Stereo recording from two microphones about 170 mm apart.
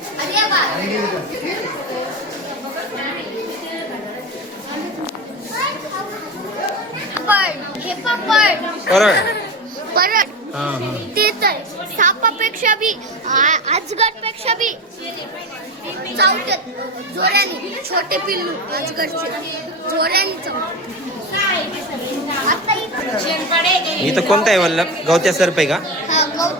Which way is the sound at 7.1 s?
10° right (ahead or behind).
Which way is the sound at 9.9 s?
55° right (ahead or behind).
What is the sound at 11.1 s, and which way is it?
Music, 65° right (ahead or behind).